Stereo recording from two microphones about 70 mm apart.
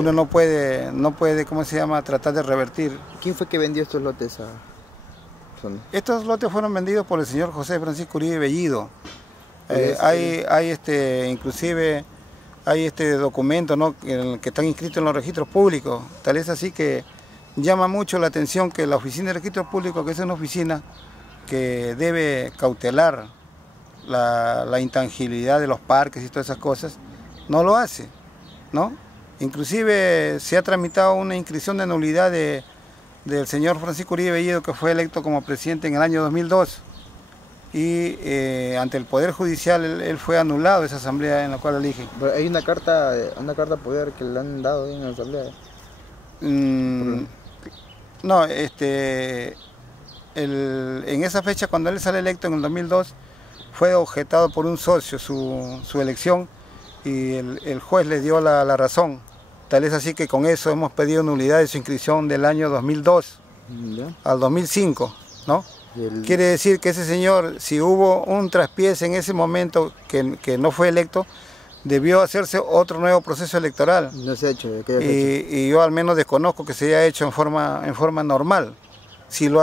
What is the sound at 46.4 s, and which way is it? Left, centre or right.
Speech, centre.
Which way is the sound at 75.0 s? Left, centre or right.
Centre.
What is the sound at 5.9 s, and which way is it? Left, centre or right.
Speech, centre.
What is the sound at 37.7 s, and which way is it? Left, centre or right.
Speech, centre.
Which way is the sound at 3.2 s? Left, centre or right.
Left.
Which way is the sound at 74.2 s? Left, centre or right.
Left.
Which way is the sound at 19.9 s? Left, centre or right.
Centre.